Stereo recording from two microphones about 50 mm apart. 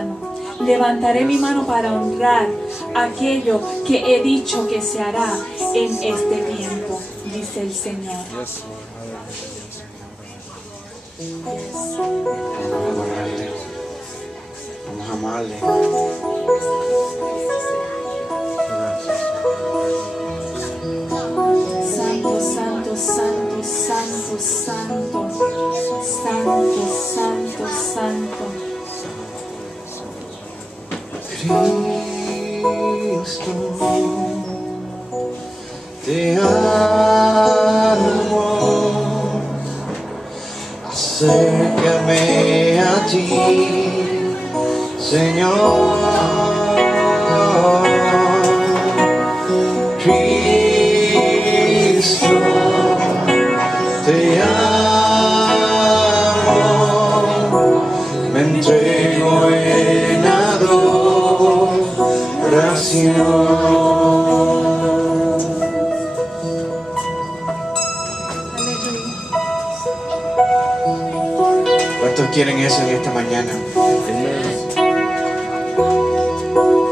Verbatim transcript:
Levantaré mi mano para honrar aquello que he dicho que se hará en este tiempo, dice el Señor. Vamos a adorarle, vamos a amarle. Santo, santo, santo, santo, santo, santo, santo, santo. Cristo, te amo, acércame a ti, Señor. Cristo, te amo, me entrego en adoración. ¿Cuántos quieren eso en esta mañana?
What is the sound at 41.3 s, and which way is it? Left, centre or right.
Music, centre.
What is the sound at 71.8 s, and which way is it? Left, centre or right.
Music, centre.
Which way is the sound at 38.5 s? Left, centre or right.
Centre.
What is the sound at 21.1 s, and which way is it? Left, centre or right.
Music, centre.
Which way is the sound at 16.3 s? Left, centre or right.
Centre.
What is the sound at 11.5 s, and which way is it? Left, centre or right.
Music, centre.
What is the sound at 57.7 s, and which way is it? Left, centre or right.
Music, centre.